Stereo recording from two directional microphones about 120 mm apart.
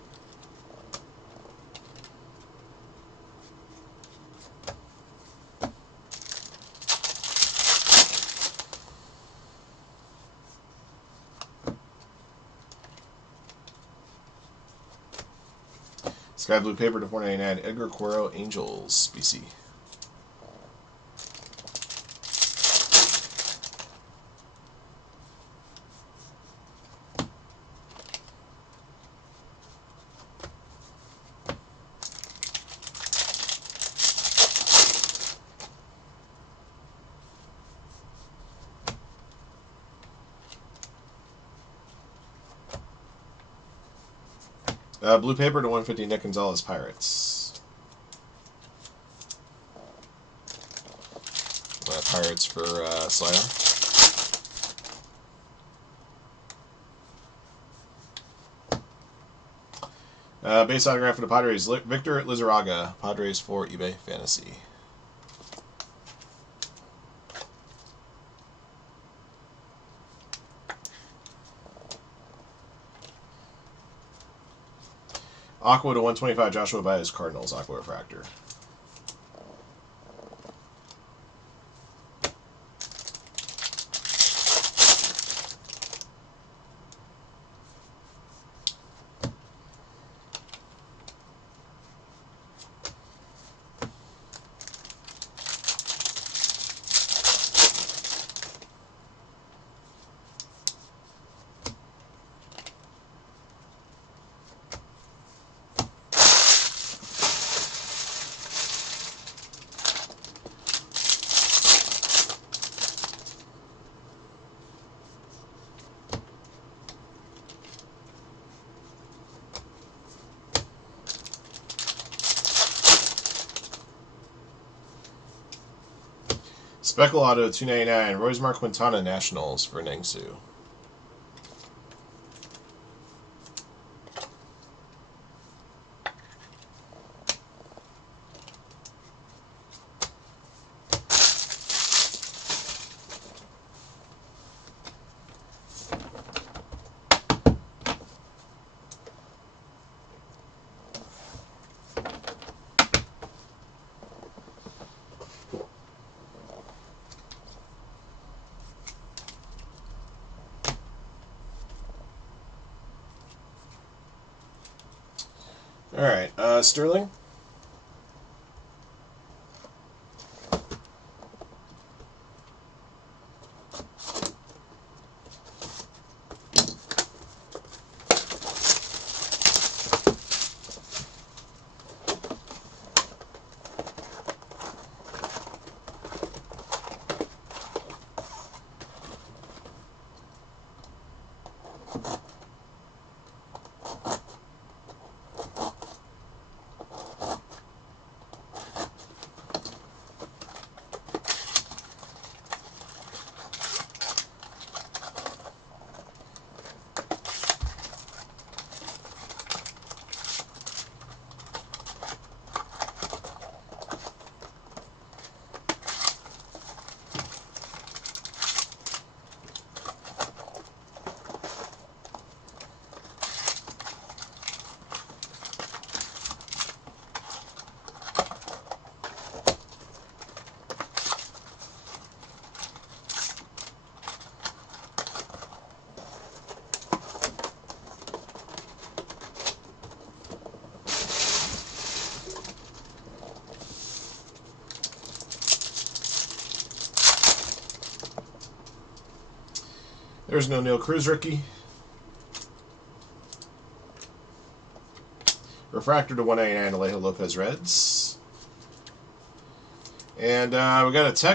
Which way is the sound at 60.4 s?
5° right (ahead or behind).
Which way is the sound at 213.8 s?
20° right (ahead or behind).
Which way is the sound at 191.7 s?
20° right (ahead or behind).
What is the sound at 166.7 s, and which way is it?
Speech, 20° right (ahead or behind).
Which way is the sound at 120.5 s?
15° right (ahead or behind).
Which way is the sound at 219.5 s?
15° right (ahead or behind).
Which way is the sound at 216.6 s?
15° right (ahead or behind).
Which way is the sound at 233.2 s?
15° right (ahead or behind).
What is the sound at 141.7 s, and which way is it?
Crumpling, 5° right (ahead or behind).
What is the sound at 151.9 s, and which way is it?
Typewriter, 15° right (ahead or behind).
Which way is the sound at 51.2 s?
5° left (ahead or behind).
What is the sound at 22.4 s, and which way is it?
Crumpling, 15° right (ahead or behind).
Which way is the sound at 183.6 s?
20° right (ahead or behind).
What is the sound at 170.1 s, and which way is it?
Cupboard open or close, 20° right (ahead or behind).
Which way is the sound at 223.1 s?
15° right (ahead or behind).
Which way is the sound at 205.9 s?
15° right (ahead or behind).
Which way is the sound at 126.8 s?
5° right (ahead or behind).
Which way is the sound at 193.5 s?
15° right (ahead or behind).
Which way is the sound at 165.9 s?
15° right (ahead or behind).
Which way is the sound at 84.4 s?
10° right (ahead or behind).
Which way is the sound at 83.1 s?
15° right (ahead or behind).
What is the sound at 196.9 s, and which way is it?
Zipper, 15° right (ahead or behind).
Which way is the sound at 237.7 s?
20° right (ahead or behind).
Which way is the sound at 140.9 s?
15° right (ahead or behind).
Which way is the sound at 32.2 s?
15° right (ahead or behind).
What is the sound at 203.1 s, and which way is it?
Typewriter, 15° right (ahead or behind).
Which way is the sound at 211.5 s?
15° right (ahead or behind).